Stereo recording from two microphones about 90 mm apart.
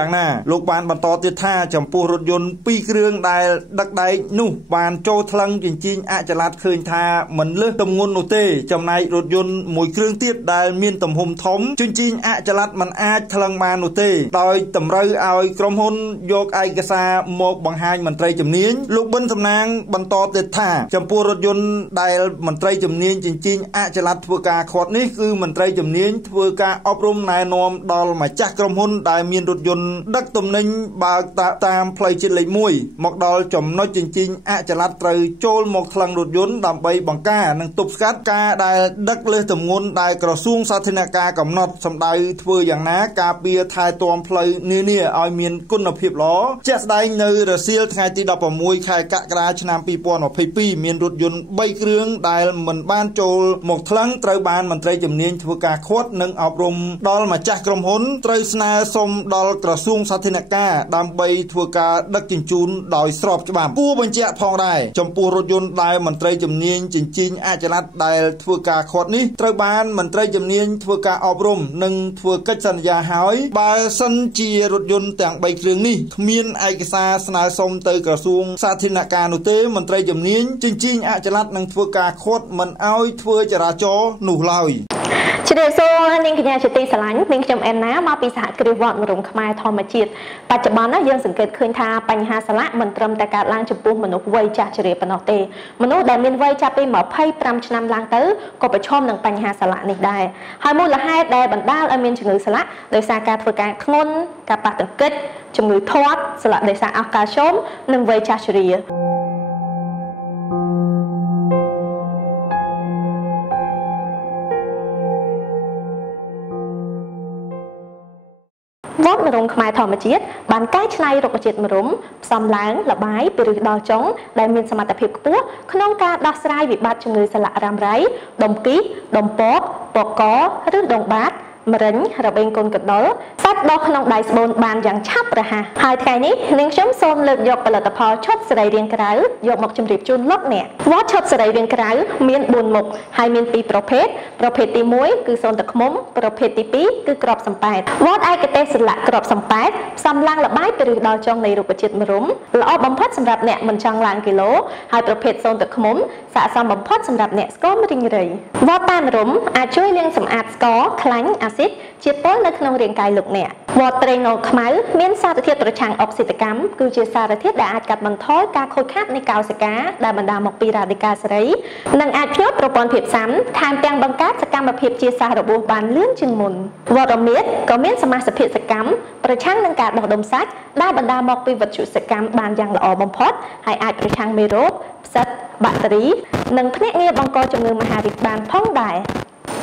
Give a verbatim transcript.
ណាលោកបានបន្តទៀតថាចំពោះរថយន្តពីរគ្រឿងដែលដឹកដែកនោះបានចូលថ្លឹងជញ្ជីងអចល័តឃើញថាមិនលើសទម្ងន់នោះទេចំណែករថយន្តមួយគ្រឿងទៀតដែលមានទំហំធំជញ្ជីងអចល័តមិនអាចថ្លឹងបាននោះទេដោយតម្រូវឲ្យក្រុមហ៊ុនយកឯកសារមកបង្ហាញមន្ត្រីជំនាញលោកប៊ិនសំណាងបន្តទៀតថាចំពោះរថយន្តដែលមន្ត្រីជំនាញជញ្ជីងអចល័តធ្វើការខាត់នេះគឺមន្ត្រីជំនាញធ្វើការអប់រំណែនាំដល់ម្ចាស់ក្រុមហ៊ុនដែលមានរថយន្តដឹកទំនិញបើកតាមផ្លូវជាតិលេខមួយមកដល់ចំណុចជញ្ជីងអចល័តត្រូវចូលមកថ្លឹងរថយន្តដើម្បីបង្ការនិងទប់ស្កាត់ការដែលដឹកលើសទម្ងន់ដែលក្រសួងសាធារណការកំណត់សម្ដៅធ្វើយ៉ាងណាការពារថែទាំផ្លូវនានាឲ្យមានគុណភាពល្អជាក់ស្ដែងនៅរសៀលថ្ងៃទីដប់ប្រាំមួយខែកក្កដាឆ្នាំពីរពាន់ម្ភៃពីរមានរថយន្តបីគ្រឿងដែលមិនបានចូលមកថ្លឹងត្រូវបានមន្ត្រីជំនាញធ្វើការខាត់និងអប់រំដល់ម្ចាស់ក្រុមហ៊ុនត្រូវស្នើសុំដល់ក្រសួងសាធារណការដើម្បីធ្វើការដឹកជញ្ជូនដោយស្របច្បាប់គួរបញ្ជាក់ផងដែរចំពោះរថយន្តដែលមន្ត្រីជំនាញជញ្ជីងអចល័តដែលធ្វើការខាត់នេះត្រូវបានមន្ត្រីជំនាញធ្វើការអប់រំនិងធ្វើកិច្ចសន្យាហើយបើសិនជារថយន្តទាំងបីគ្រឿងនេះគ្មានឯកសារស្នើសុំទៅក្រសួងសាធារណការនោះទេមន្ត្រីជំនាញជញ្ជីងអចល័តនឹងធ្វើការខាត់មិនឲ្យធ្វើចរាចរណ៍នោះឡើយជ្រាបសួរនាងកញ្ញាជាទីស្រឡាញ់នាងខ្ញុំអេនណាមកពីសហគ្រាសវត្តមរុំខ្មែរធម្មជាតិបច្ចុប្បន្នយើងសង្កេតឃើញថាបញ្ហាសាឡាក់មិនត្រឹមតែកើតឡើងចំពោះមនុស្សវ័យចាស់ជ្រាបប៉ុណ្ណោះទេមនុស្សដែលមានវ័យចាប់ពីម្ភៃប្រាំឆ្នាំឡើងទៅក៏ប្រឈមនឹងបញ្ហាសាឡាក់នេះដែរហើយមូលហេតុដែលបណ្ដាលឲ្យមានជំងឺសាឡាក់ដោយសារការធ្វើការធ្ងន់ការប៉ះទង្គិចជំងឺធាត់សាឡាក់ដោយសារអស់កាល់ស្យូមនិងវ័យចាស់ជ្រាបវត្តមរុំខ្មែរធម្មជាតិបានកែច្នៃរុក្ខជាតិមរុំផ្សំឡើងលបាយពីឫសដល់ចុងដែលមានសមត្ថភាពខ្ពស់ក្នុងការដោះស្រាយវិបត្តិជំងឺសាឡាក់រ៉ាំរ៉ៃដុំគីដុំពកពកកឬដងបាតមរិញរបេងកូនកណ្ដុរសាច់ដុះក្នុងដៃស្បូនបានយ៉ាងឆាប់រហ័សហើយថ្ងៃនេះនាងខ្ញុំសូមលើកយកផលិតផលឈុតសរីរាង្គក្រៅយកមកជម្រាបជូនលោកអ្នកវត្តឈុតសរីរាង្គក្រៅមានបួនមុខហើយមានពីរប្រភេទប្រភេទទីមួយគឺសូនទឹកឃ្មុំប្រភេទទីពីរគឺក្របសំប៉ែតវត្តឯកទេសស្លាក់ក្របសំប៉ែតផ្សំឡើងលបាយពីឫសដល់ចុងនៃរុក្ខជាតិមរុំល្អបំផុតសម្រាប់អ្នកមិនចង់ឡើងគីឡូហើយប្រភេទសូនទឹកឃ្មុំស័ក្តិសមបំផុតសម្រាប់អ្នកស្គមរីងរៃវត្តតែមរុំអាចជួយលាងសម្អាតស្ករខ្លាញ់អាស៊ីតជាពុលនៅក្នុងរាងកាយលោកអ្នកវត្តត្រេងអូលខ្មៅមានសារធាតុប្រឆាំងអុកស៊ីតកម្មគឺជាសារធាតុដែលអាចកាត់បន្ថយការខូចខាតនៃកោសិកាដែលបណ្ដាលមកពីរ៉ាឌីកាល់សេរីនិងអាចភ្ញាក់ប្រព័ន្ធភាពស៊ាំថែមទាំងបង្កើតសកម្មភាពជាសះរបួសបានលឿនជាងមុនវត្តរមៀតក៏មានសមាសភាពសកម្មប្រឆាំងនឹងការដុះដុំសាច់ដែលបណ្ដាលមកពីវត្ថុសកម្មបានយ៉ាងល្អបំផុតហើយអាចប្រឆាំងមេរោគផ្សិតបាក់តេរីនិងភ្នាក់ងារបង្កជំងឺមហារីកបានផងដែរ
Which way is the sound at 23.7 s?
35° right (ahead or behind).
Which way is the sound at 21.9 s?
35° right (ahead or behind).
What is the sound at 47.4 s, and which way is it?
Speech, 45° right (ahead or behind).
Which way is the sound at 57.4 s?
50° right (ahead or behind).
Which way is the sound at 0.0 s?
40° right (ahead or behind).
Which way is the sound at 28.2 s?
40° right (ahead or behind).